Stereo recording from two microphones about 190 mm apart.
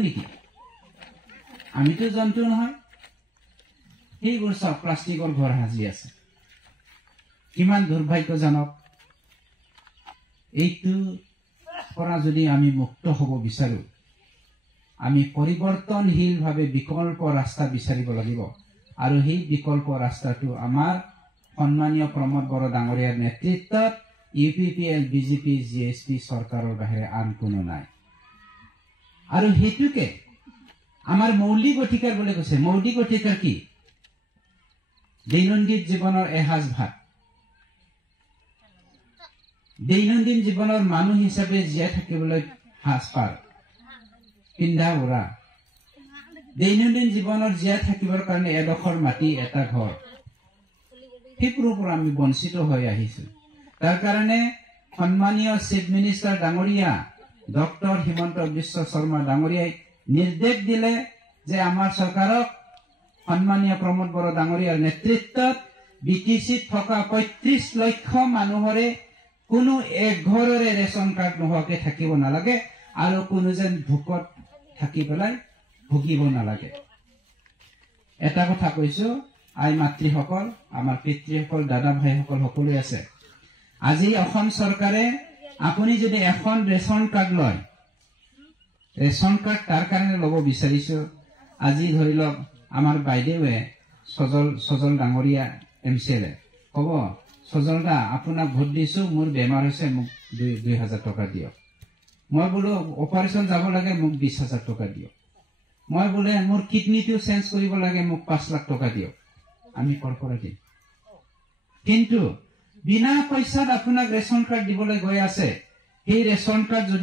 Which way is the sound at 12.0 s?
20° right (ahead or behind).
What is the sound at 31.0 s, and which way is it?
A man's voice, 20° right (ahead or behind).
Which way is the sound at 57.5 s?
10° right (ahead or behind).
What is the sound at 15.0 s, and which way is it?
A man's voice, 20° right (ahead or behind).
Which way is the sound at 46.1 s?
20° right (ahead or behind).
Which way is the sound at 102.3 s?
20° right (ahead or behind).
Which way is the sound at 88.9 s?
20° right (ahead or behind).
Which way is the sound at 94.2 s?
20° right (ahead or behind).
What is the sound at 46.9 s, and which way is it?
A man's voice, 20° right (ahead or behind).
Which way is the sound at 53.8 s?
15° right (ahead or behind).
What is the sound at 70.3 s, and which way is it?
Speech, 20° right (ahead or behind).